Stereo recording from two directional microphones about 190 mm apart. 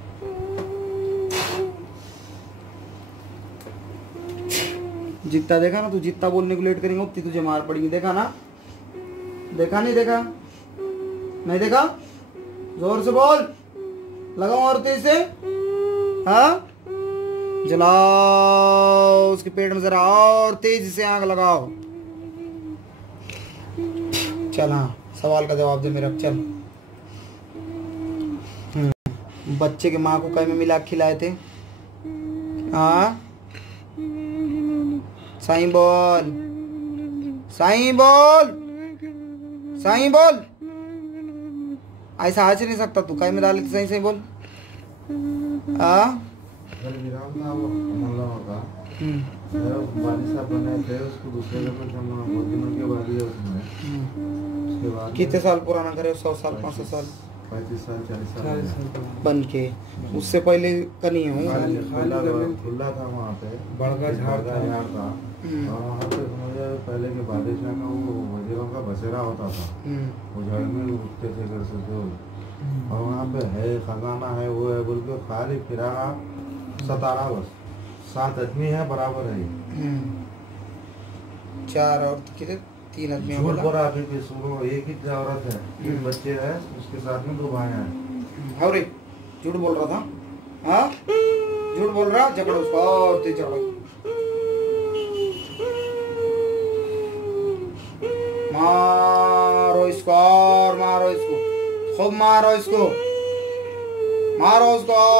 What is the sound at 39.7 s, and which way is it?
Speech, 50° right (ahead or behind).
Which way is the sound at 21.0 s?
45° right (ahead or behind).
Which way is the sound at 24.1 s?
45° right (ahead or behind).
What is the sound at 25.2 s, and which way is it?
Speech, 50° right (ahead or behind).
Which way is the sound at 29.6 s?
40° right (ahead or behind).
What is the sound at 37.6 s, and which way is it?
Speech, 50° right (ahead or behind).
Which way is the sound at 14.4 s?
25° right (ahead or behind).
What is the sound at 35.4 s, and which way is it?
Speech, 50° right (ahead or behind).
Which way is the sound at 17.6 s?
50° right (ahead or behind).